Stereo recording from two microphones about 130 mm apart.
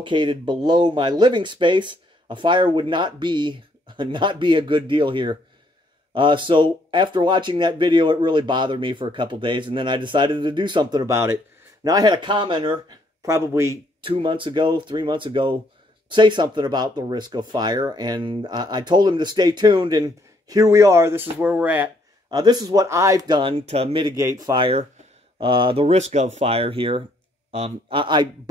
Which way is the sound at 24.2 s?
30° right (ahead or behind).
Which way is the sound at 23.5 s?
55° right (ahead or behind).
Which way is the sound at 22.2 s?
30° right (ahead or behind).